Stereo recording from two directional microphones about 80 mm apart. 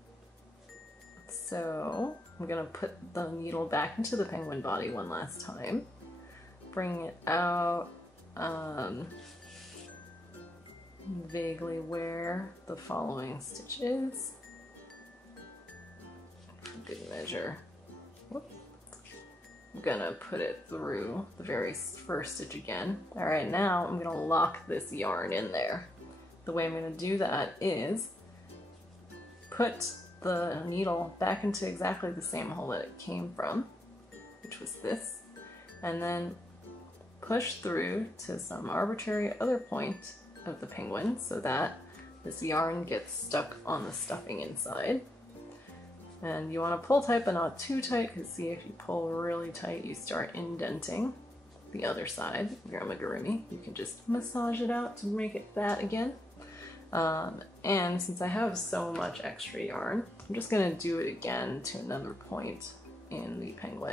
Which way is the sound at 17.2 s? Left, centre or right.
Left.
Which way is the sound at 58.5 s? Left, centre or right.
Centre.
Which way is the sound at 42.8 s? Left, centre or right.
Left.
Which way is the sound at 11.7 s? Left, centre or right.
Left.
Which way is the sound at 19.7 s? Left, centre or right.
Left.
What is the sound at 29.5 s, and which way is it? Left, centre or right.
A woman's voice, left.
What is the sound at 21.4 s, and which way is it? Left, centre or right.
A woman's voice, left.